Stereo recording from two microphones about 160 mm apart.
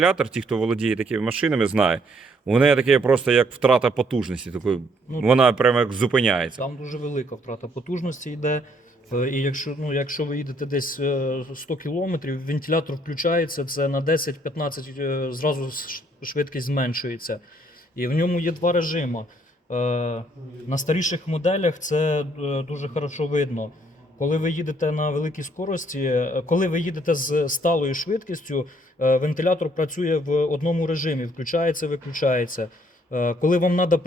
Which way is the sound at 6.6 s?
50° left (ahead or behind).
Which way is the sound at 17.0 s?
65° left (ahead or behind).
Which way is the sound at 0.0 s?
5° right (ahead or behind).